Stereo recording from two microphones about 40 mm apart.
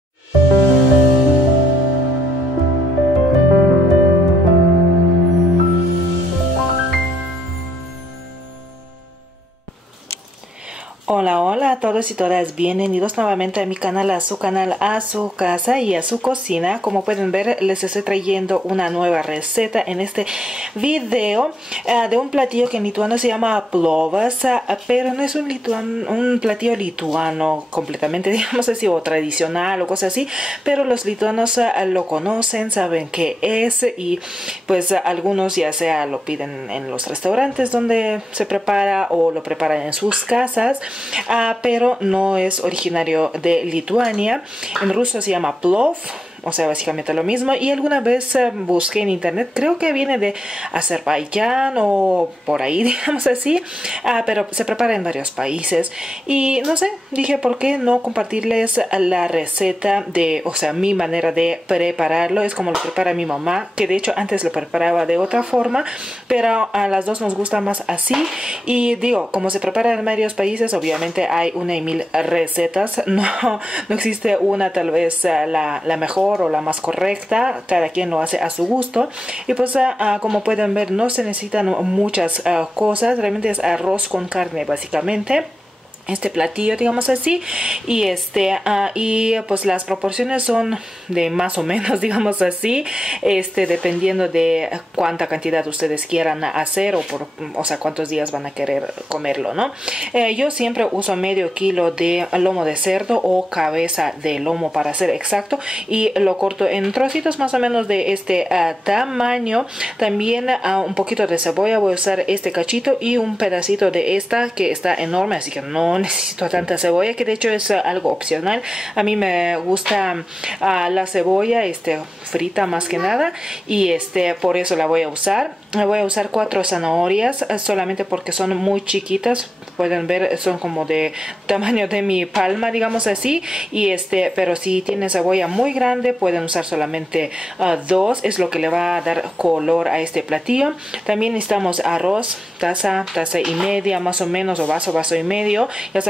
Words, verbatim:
Hola, hola a todos y todas, bienvenidos nuevamente a mi canal, a su canal, a su casa y a su cocina. Como pueden ver, les estoy trayendo una nueva receta en este video uh, de un platillo que en lituano se llama plovas, uh, pero no es un, lituano, un platillo lituano completamente, digamos así, o tradicional o cosas así, pero los lituanos uh, lo conocen, saben qué es y pues uh, algunos ya sea lo piden en los restaurantes donde se prepara o lo preparan en sus casas. Uh, pero no es originario de Lituania. En ruso se llama plov, o sea, básicamente lo mismo. Y alguna vez uh, busqué en internet, creo que viene de Azerbaiyán o por ahí, digamos así, uh, pero se prepara en varios países. Y no sé, dije, ¿por qué no compartirles la receta de, o sea, mi manera de prepararlo? Es como lo prepara mi mamá, que de hecho antes lo preparaba de otra forma, pero a las dos nos gusta más así. Y digo, como se prepara en varios países, obviamente hay una y mil recetas. No, no existe una tal vez uh, la, la mejor o la más correcta, cada quien lo hace a su gusto. Y pues uh, uh, como pueden ver, no se necesitan muchas uh, cosas, realmente es arroz con carne básicamente este platillo, digamos así, y este uh, y pues las proporciones son de más o menos, digamos así, este dependiendo de cuánta cantidad ustedes quieran hacer o por, o sea, cuántos días van a querer comerlo, ¿no? Eh, yo siempre uso medio kilo de lomo de cerdo o cabeza de lomo para ser exacto, y lo corto en trocitos más o menos de este uh, tamaño. También uh, un poquito de cebolla, voy a usar este cachito y un pedacito de esta que está enorme, así que no necesito tanta cebolla, que de hecho es uh, algo opcional. A mí me gusta uh, la cebolla este, frita más que nada, y este por eso la voy a usar. Voy a usar cuatro zanahorias, uh, solamente porque son muy chiquitas. Pueden ver, son como de tamaño de mi palma, digamos así. Y este, pero si tienen cebolla muy grande, pueden usar solamente uh, dos. Es lo que le va a dar color a este platillo. También necesitamos arroz, taza, taza y media más o menos, o vaso, vaso y medio. Ya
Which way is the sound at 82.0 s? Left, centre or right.
Right.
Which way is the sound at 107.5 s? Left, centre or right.
Centre.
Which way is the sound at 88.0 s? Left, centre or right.
Centre.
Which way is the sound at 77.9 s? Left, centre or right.
Right.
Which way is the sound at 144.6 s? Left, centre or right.
Right.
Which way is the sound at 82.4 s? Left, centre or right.
Centre.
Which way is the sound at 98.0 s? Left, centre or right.
Right.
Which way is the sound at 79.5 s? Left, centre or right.
Right.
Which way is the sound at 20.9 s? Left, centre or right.
Right.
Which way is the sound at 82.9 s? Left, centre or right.
Right.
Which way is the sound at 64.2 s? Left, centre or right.
Right.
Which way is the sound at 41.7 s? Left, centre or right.
Right.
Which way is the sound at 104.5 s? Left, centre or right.
Centre.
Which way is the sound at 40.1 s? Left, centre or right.
Right.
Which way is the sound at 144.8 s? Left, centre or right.
Centre.